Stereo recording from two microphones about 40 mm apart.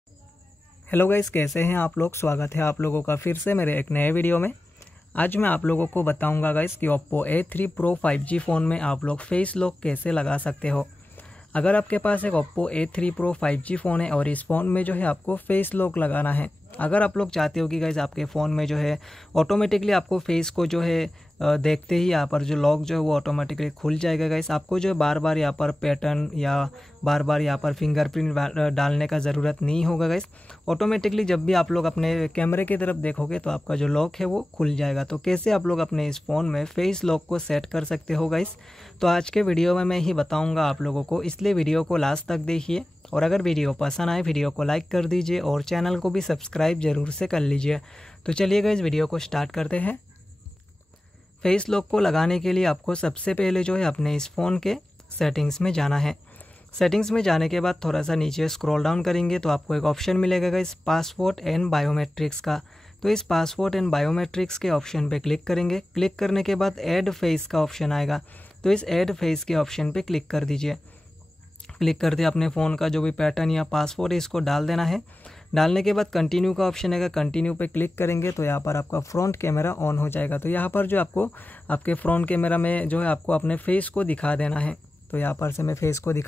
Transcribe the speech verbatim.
Hello guys, कैसे हैं आप लोग। स्वागत है आप लोगों का फिर से मेरे एक नए वीडियो में। आज मैं आप लोगों को बताऊंगा गाइस कि Oppo A three pro five G phone में आप लोग फेस लॉक कैसे लगा सकते हो। अगर आपके पास एक Oppo A three pro five G phone है और इस फ़ोन में जो है आपको फेस लॉक लगाना है, अगर आप लोग चाहते हो कि गाइस आपके फ़ोन में जो है ऑटोमेटिकली आपको फेस को जो है देखते ही यहाँ पर जो लॉक जो है वो ऑटोमेटिकली खुल जाएगा गाइस। आपको जो बार बार यहाँ पर पैटर्न या बार बार यहाँ पर फिंगरप्रिंट डालने का ज़रूरत नहीं होगा गाइस। ऑटोमेटिकली जब भी आप लोग अपने कैमरे की तरफ देखोगे तो आपका जो लॉक है वो खुल जाएगा। तो कैसे आप लोग अपने इस फ़ोन में फेस लॉक को सेट कर सकते हो गाइस, तो आज के वीडियो में मैं ही बताऊँगा आप लोगों को, इसलिए वीडियो को लास्ट तक देखिए। और अगर वीडियो पसंद आए वीडियो को लाइक कर दीजिए और चैनल को भी सब्सक्राइब ज़रूर से कर लीजिए। तो चलिए गाइस वीडियो को स्टार्ट करते हैं। फेस लॉक को लगाने के लिए आपको सबसे पहले जो है अपने इस फ़ोन के सेटिंग्स में जाना है। सेटिंग्स में जाने के बाद थोड़ा सा नीचे स्क्रॉल डाउन करेंगे तो आपको एक ऑप्शन मिलेगा गाइस पासवर्ड एंड बायोमेट्रिक्स का। तो इस पासवर्ड एंड बायोमेट्रिक्स के ऑप्शन पे क्लिक करेंगे। क्लिक करने के बाद ऐड फेस का ऑप्शन आएगा, तो इस ऐड फेस के ऑप्शन पे क्लिक कर दीजिए। क्लिक करते अपने फ़ोन का जो भी पैटर्न या पासवर्ड है इसको डाल देना है। डालने के बाद कंटिन्यू का ऑप्शन आएगा, कंटिन्यू पे क्लिक करेंगे तो यहाँ पर आपका फ्रंट कैमरा ऑन हो जाएगा। तो यहाँ पर जो आपको आपके फ्रंट कैमरा में जो है आपको अपने फेस को दिखा देना है। तो यहाँ पर से मैं फेस को दिखा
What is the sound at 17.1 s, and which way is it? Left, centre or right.
Speech, left.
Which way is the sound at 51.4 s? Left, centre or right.
Left.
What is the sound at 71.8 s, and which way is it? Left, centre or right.
Speech, centre.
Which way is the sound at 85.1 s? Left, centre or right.
Left.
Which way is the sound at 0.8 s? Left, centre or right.
Left.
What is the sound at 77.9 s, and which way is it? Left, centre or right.
Speech, left.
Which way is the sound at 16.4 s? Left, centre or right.
Left.